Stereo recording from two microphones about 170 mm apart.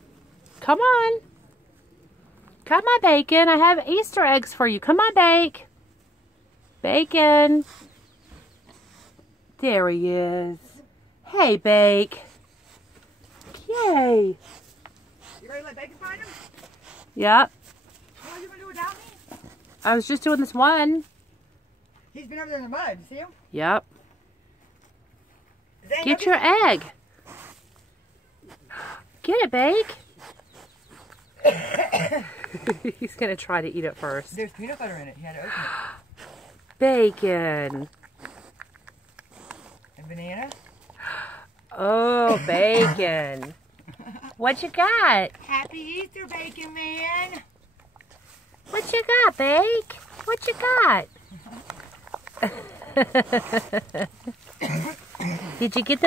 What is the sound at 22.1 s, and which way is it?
Speech, 55° left (ahead or behind).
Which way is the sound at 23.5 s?
5° left (ahead or behind).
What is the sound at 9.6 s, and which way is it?
Speech, 15° left (ahead or behind).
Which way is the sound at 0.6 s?
5° left (ahead or behind).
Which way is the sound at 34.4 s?
55° left (ahead or behind).